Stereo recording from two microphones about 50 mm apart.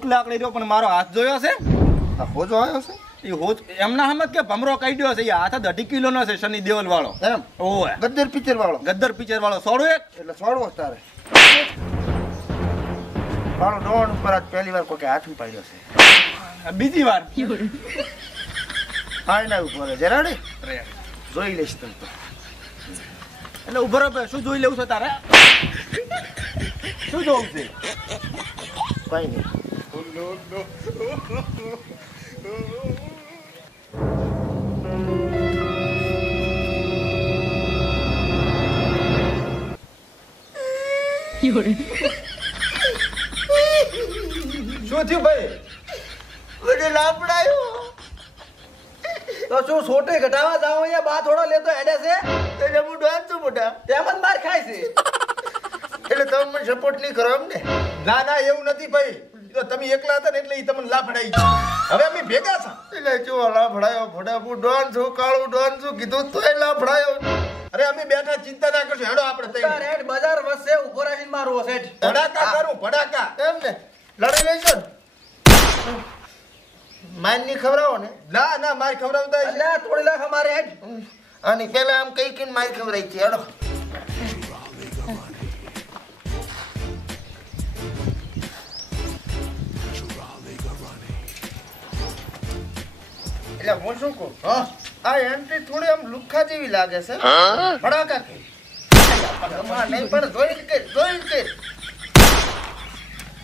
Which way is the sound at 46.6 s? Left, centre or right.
Centre.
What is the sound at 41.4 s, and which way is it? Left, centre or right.
Laughter, centre.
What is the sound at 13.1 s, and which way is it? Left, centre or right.
Speech, centre.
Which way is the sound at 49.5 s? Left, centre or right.
Centre.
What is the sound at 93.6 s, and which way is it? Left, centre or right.
Speech, centre.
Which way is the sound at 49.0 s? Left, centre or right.
Centre.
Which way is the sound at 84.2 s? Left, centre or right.
Centre.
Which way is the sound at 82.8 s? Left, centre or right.
Centre.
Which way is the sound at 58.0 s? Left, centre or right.
Centre.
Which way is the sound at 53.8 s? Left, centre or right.
Centre.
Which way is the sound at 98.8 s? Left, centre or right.
Centre.